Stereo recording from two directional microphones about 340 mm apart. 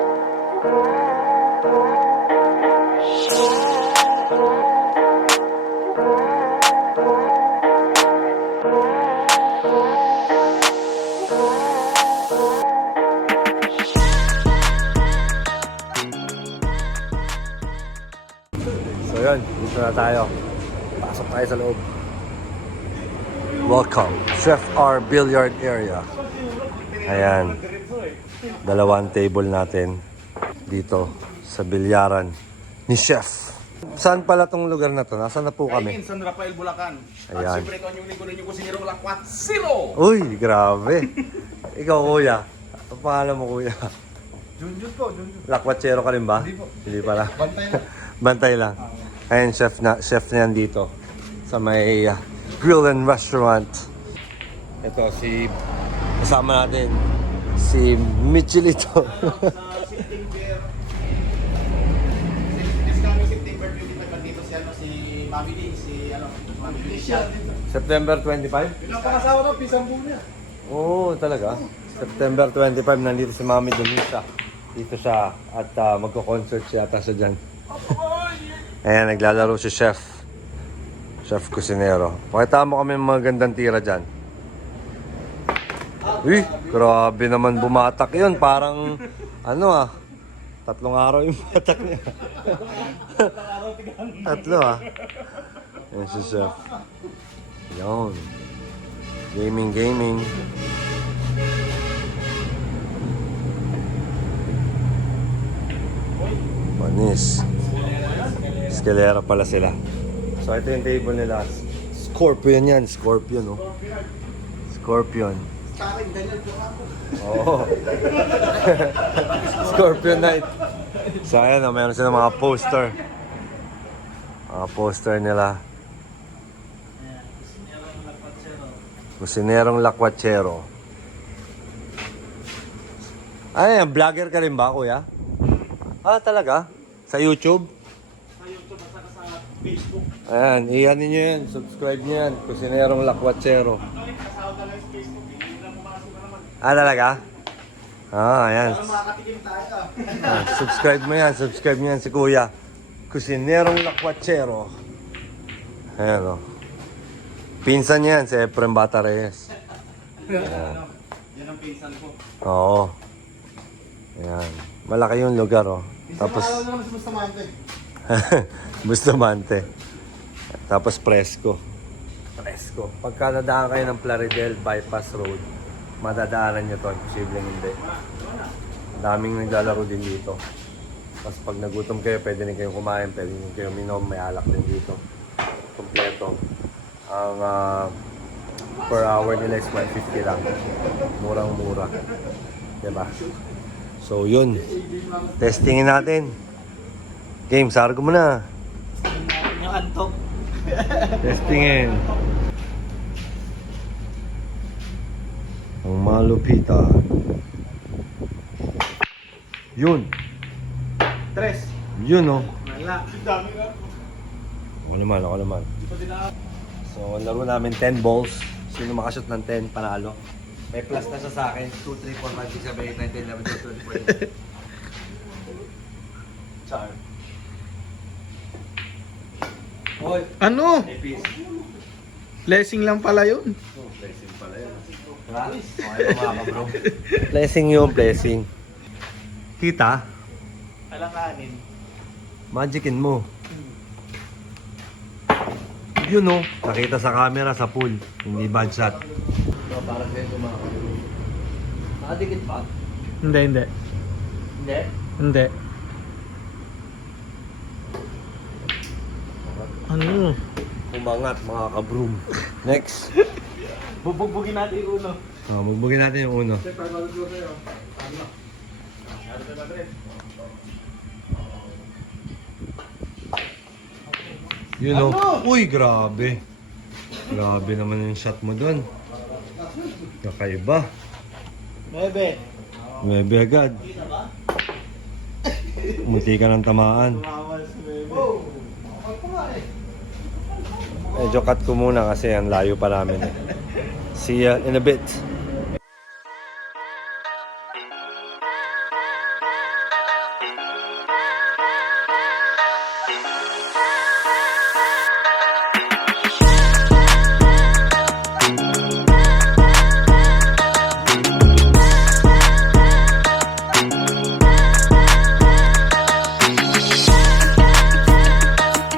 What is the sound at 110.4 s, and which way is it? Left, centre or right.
Speech, centre.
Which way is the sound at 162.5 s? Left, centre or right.
Centre.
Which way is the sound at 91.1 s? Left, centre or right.
Right.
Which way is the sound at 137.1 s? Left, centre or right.
Centre.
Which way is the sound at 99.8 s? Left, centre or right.
Centre.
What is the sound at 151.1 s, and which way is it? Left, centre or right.
Speech, centre.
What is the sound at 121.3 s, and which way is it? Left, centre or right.
A man's voice, right.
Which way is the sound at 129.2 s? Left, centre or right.
Centre.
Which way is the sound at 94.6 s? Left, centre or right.
Centre.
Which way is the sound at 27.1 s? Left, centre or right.
Centre.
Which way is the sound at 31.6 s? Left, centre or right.
Centre.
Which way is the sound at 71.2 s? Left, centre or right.
Centre.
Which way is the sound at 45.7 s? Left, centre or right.
Centre.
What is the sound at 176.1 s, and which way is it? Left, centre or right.
Speech, centre.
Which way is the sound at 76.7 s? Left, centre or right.
Right.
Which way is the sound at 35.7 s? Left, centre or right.
Centre.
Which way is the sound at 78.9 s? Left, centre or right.
Centre.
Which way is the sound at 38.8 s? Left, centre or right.
Centre.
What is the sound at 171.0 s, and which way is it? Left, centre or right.
Speech, right.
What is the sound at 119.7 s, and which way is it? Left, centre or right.
A man's voice, centre.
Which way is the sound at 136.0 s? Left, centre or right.
Centre.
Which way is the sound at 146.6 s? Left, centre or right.
Centre.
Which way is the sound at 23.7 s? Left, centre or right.
Centre.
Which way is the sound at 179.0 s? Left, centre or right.
Centre.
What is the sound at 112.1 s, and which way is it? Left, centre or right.
Speech, right.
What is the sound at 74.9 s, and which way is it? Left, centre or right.
Speech, centre.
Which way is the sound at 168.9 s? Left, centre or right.
Centre.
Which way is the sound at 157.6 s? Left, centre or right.
Centre.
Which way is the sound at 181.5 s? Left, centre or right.
Centre.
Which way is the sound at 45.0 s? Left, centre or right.
Centre.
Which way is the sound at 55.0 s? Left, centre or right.
Right.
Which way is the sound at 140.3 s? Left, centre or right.
Centre.